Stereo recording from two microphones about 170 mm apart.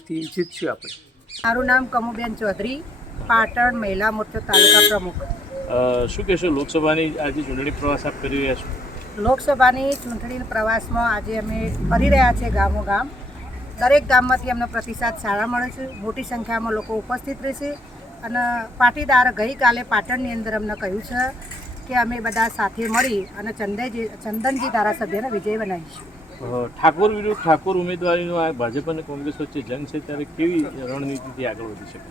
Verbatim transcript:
ઈચ્છીએ આપણે. મારું નામ કમુબેન ચૌધરી, પાટણ મહિલા મોરચો તાલુકા પ્રમુખ. શું કહેશો, લોકસભાની આજે ચૂંટણી પ્રવાસ આપ કરી રહ્યા છો? લોકસભાની ચૂંટણી પ્રવાસમાં આજે અમે ફરી રહ્યા છીએ ગામો ગામ. દરેક ગામમાંથી અમને પ્રતિસાદ સારા મળે છે, મોટી સંખ્યામાં લોકો ઉપસ્થિત રહેશે અને પાટીદાર ગઈકાલે પાટણની અંદર અમને કહ્યું છે કે અમે બધા સાથે મળી અને ચંદનજી ચંદનજી ધારાસભ્યને વિજય બનાવીશું. ઠાકોર વિરુદ્ધ ઠાકોર ઉમેદવારીનો આ ભાજપ અને કોંગ્રેસ વચ્ચે જંગ છે, ત્યારે કેવી રણનીતિથી આગળ વધી શકે?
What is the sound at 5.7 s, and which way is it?
Speech, 35° left (ahead or behind).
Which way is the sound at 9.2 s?
Centre (ahead or behind).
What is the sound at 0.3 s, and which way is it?
Speech, centre (ahead or behind).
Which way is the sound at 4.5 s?
25° left (ahead or behind).